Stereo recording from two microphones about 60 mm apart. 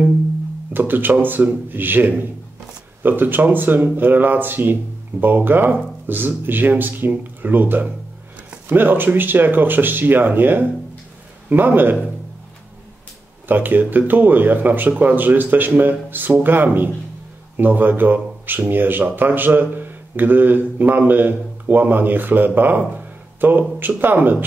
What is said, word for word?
dotyczącym ziemi, dotyczącym relacji Boga z ziemskim ludem. My oczywiście jako chrześcijanie mamy takie tytuły, jak na przykład, że jesteśmy sługami nowego przymierza. Także gdy mamy łamanie chleba, to czytamy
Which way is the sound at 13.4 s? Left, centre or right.
Right.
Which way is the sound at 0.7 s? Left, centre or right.
Right.